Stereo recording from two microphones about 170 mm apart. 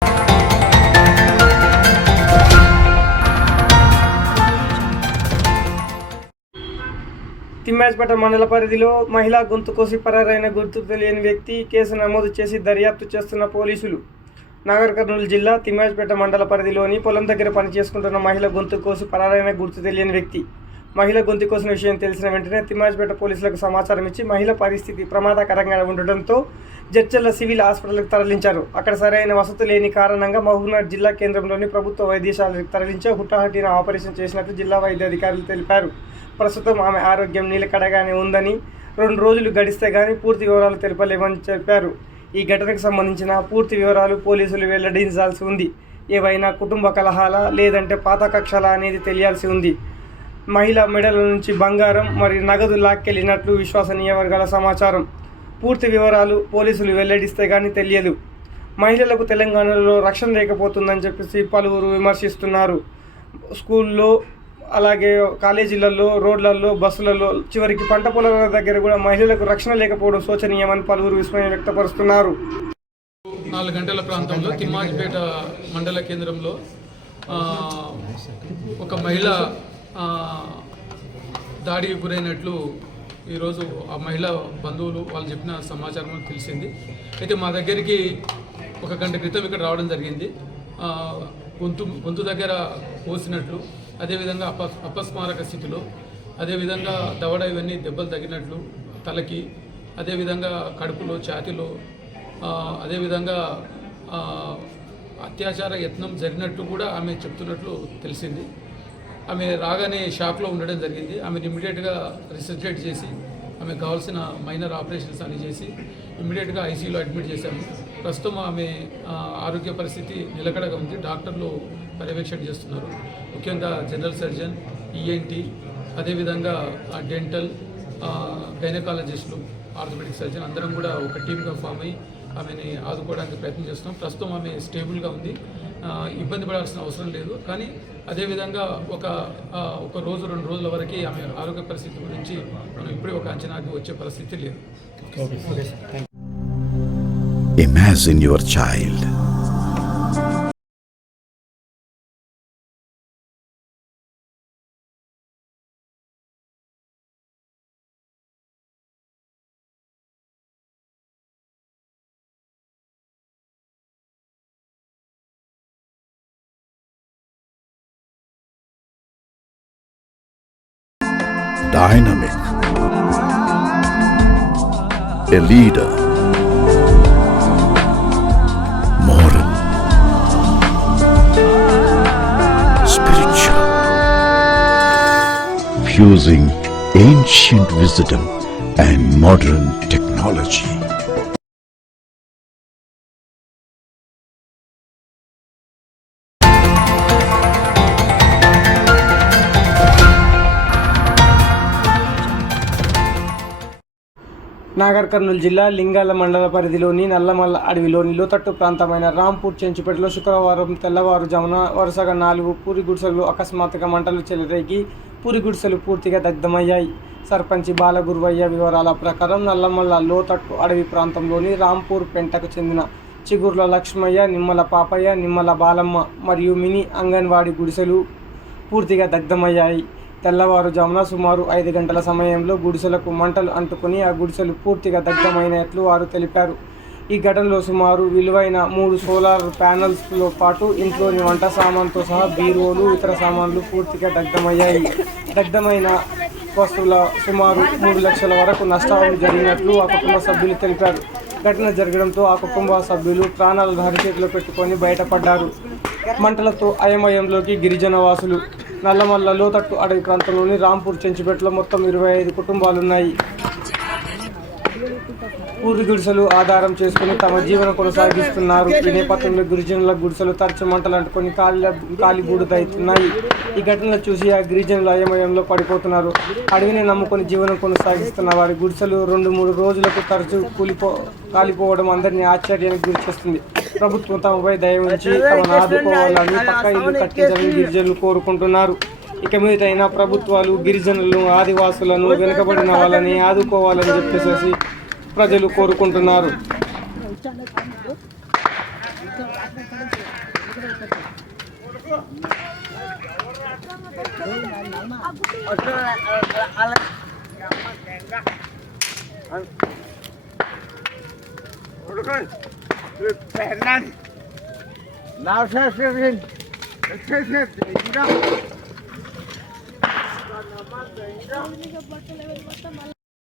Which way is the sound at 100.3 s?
Centre (ahead or behind).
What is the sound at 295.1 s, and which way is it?
Speech, 40° left (ahead or behind).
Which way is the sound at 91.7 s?
5° right (ahead or behind).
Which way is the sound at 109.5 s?
Centre (ahead or behind).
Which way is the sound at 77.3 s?
Centre (ahead or behind).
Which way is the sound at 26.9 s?
55° left (ahead or behind).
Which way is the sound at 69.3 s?
55° left (ahead or behind).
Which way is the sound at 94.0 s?
5° right (ahead or behind).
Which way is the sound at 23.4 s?
55° left (ahead or behind).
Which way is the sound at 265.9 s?
40° left (ahead or behind).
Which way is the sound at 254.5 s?
40° left (ahead or behind).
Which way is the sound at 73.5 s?
Centre (ahead or behind).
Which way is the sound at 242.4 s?
40° left (ahead or behind).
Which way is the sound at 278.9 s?
40° left (ahead or behind).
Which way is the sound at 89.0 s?
5° right (ahead or behind).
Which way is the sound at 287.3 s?
40° left (ahead or behind).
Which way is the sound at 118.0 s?
5° right (ahead or behind).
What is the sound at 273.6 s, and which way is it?
Speech, 40° left (ahead or behind).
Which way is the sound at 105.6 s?
5° right (ahead or behind).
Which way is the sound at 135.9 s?
5° right (ahead or behind).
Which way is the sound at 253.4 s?
40° left (ahead or behind).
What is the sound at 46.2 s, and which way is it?
A man's voice, 55° left (ahead or behind).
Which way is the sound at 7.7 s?
55° left (ahead or behind).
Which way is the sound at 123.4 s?
Centre (ahead or behind).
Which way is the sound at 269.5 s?
40° left (ahead or behind).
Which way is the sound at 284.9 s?
5° right (ahead or behind).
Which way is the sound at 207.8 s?
40° left (ahead or behind).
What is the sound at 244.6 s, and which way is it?
Speech, 50° left (ahead or behind).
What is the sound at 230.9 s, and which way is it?
Speech, 40° left (ahead or behind).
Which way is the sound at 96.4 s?
Centre (ahead or behind).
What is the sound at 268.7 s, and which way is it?
A man's voice, 50° right (ahead or behind).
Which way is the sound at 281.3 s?
40° left (ahead or behind).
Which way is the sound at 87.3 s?
5° right (ahead or behind).